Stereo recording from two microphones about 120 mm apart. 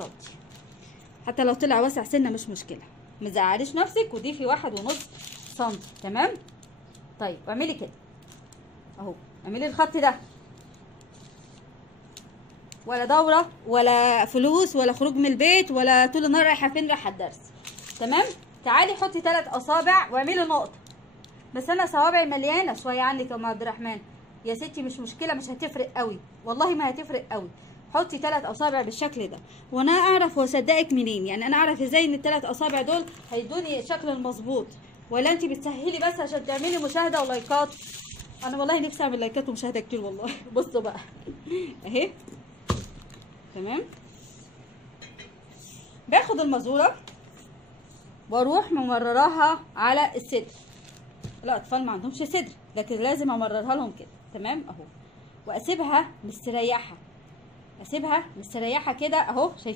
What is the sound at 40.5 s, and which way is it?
A woman's voice, 45° left (ahead or behind).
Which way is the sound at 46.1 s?
70° left (ahead or behind).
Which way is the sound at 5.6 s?
30° left (ahead or behind).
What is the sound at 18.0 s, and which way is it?
Speech, 40° left (ahead or behind).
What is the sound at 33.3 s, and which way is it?
A woman's voice, 30° left (ahead or behind).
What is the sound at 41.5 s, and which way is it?
Speech, 60° left (ahead or behind).